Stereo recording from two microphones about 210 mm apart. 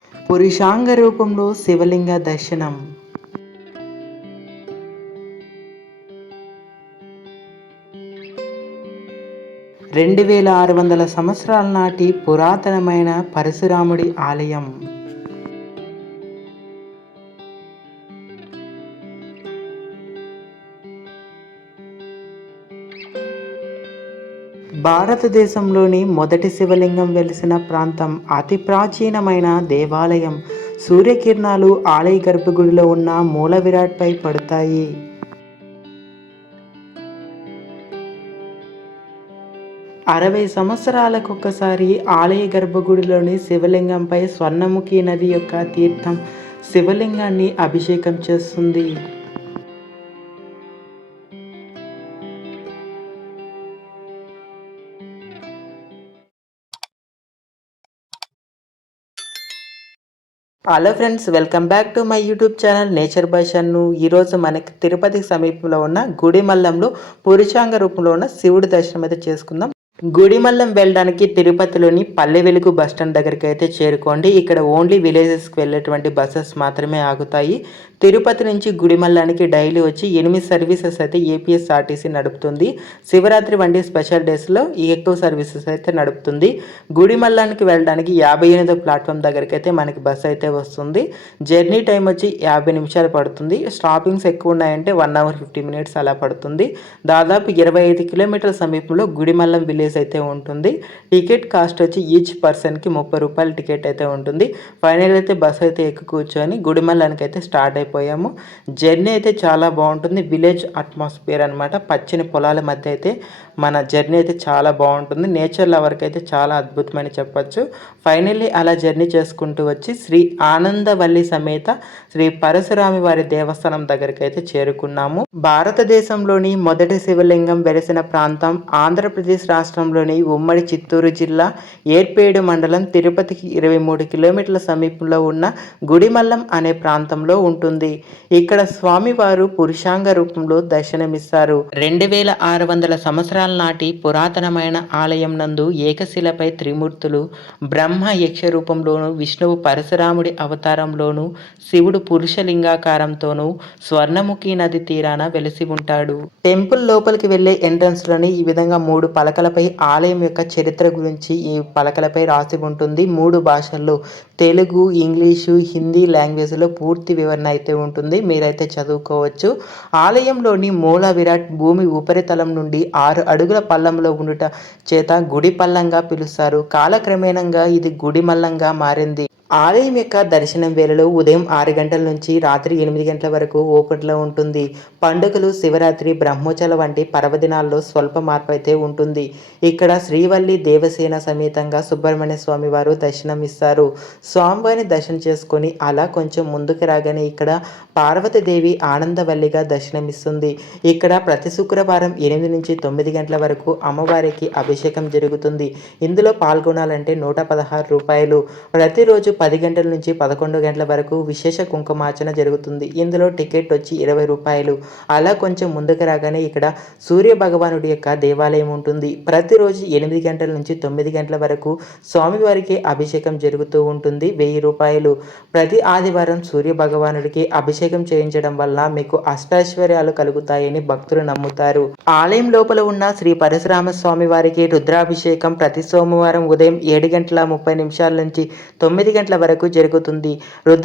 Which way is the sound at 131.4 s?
10° left (ahead or behind).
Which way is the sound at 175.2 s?
15° left (ahead or behind).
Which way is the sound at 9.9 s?
15° left (ahead or behind).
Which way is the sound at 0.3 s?
10° left (ahead or behind).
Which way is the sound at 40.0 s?
15° left (ahead or behind).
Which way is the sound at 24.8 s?
15° left (ahead or behind).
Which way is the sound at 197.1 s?
20° left (ahead or behind).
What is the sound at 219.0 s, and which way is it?
Speech, 15° left (ahead or behind).